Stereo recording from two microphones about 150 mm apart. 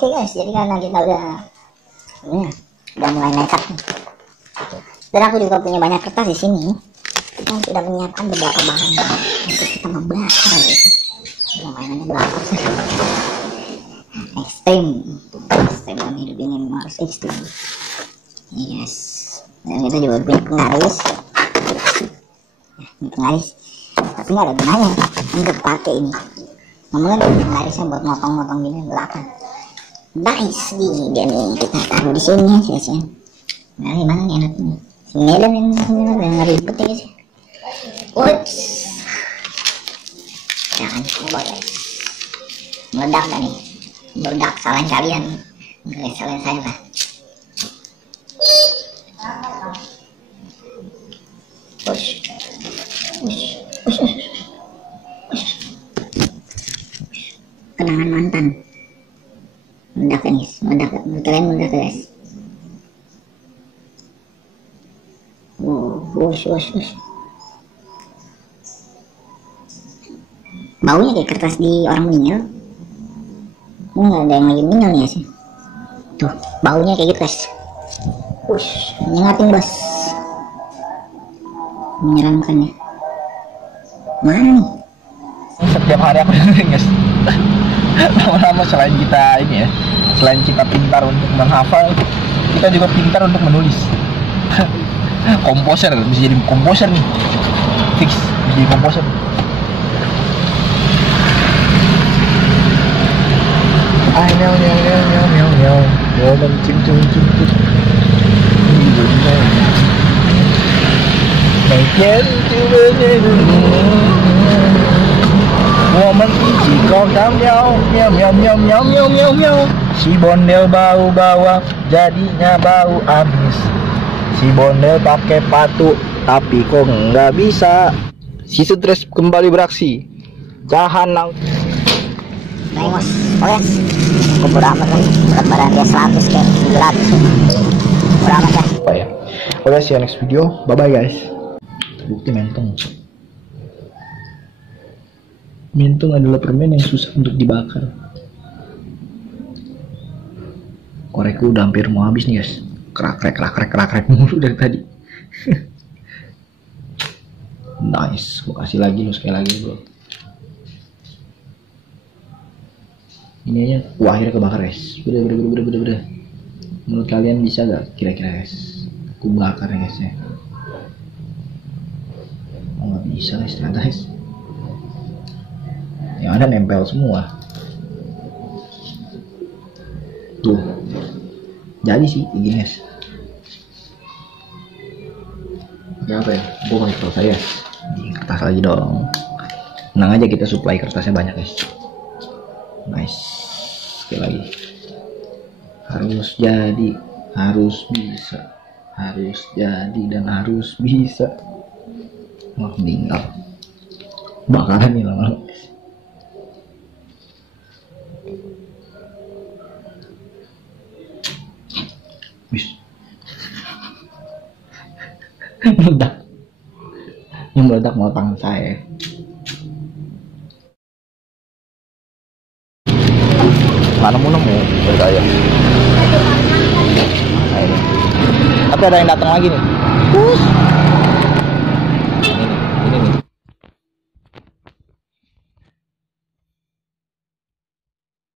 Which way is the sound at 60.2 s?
10° left (ahead or behind).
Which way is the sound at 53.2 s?
5° left (ahead or behind).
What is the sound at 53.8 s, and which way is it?
Music, 5° left (ahead or behind).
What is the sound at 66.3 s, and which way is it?
A man's voice, 25° left (ahead or behind).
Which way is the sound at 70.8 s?
5° left (ahead or behind).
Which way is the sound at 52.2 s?
15° right (ahead or behind).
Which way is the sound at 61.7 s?
10° left (ahead or behind).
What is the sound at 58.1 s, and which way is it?
Speech, 10° left (ahead or behind).